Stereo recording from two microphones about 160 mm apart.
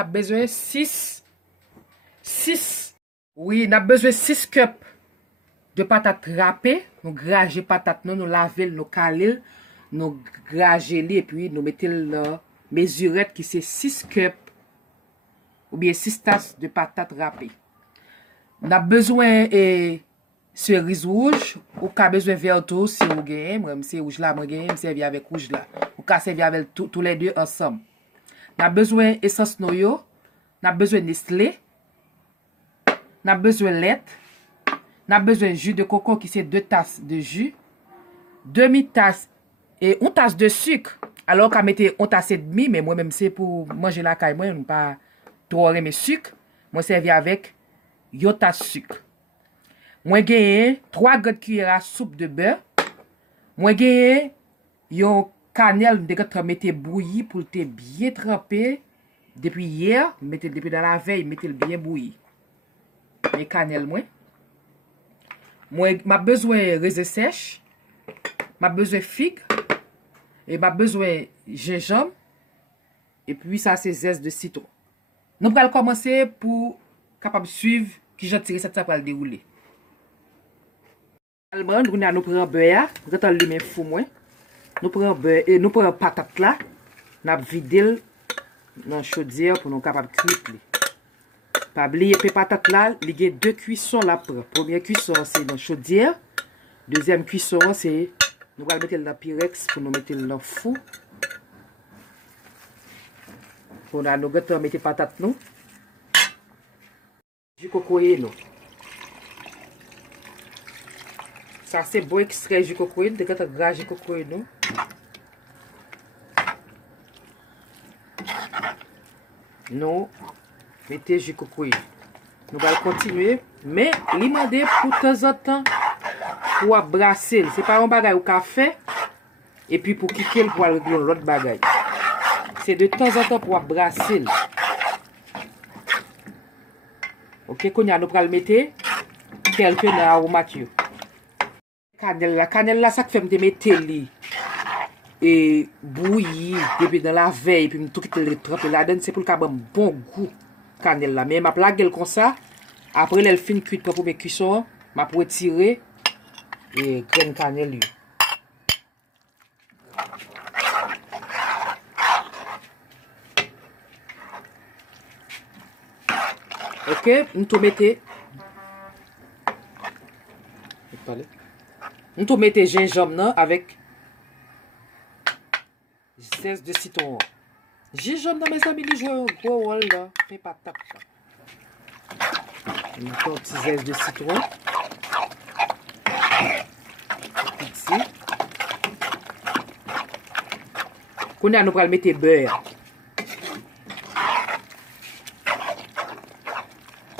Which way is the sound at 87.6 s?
55° left (ahead or behind).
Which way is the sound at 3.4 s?
90° right.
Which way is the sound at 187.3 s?
15° right (ahead or behind).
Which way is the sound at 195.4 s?
5° right (ahead or behind).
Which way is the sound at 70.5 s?
55° right (ahead or behind).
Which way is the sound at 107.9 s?
35° left (ahead or behind).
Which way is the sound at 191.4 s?
50° left (ahead or behind).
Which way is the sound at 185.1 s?
5° right (ahead or behind).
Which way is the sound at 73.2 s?
60° right (ahead or behind).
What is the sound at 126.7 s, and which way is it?
Speech, 55° left (ahead or behind).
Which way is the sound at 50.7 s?
60° right (ahead or behind).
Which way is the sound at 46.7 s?
65° right (ahead or behind).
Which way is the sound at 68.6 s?
60° right (ahead or behind).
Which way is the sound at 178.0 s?
40° left (ahead or behind).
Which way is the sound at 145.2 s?
50° left (ahead or behind).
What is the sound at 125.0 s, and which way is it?
Speech, 55° left (ahead or behind).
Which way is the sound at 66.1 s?
65° right (ahead or behind).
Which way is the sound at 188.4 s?
Centre (ahead or behind).